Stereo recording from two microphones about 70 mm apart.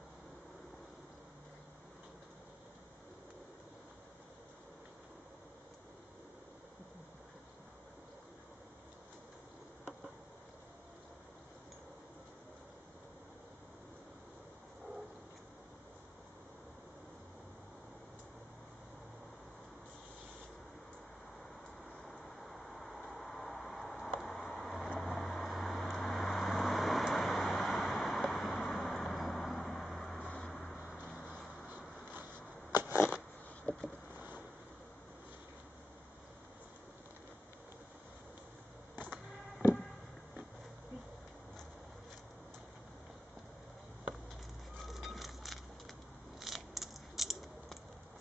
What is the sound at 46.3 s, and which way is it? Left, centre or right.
Scissors, centre.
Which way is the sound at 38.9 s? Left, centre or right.
Right.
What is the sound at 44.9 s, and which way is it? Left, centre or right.
Vehicle, centre.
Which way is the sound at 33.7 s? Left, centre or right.
Centre.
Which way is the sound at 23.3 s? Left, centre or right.
Centre.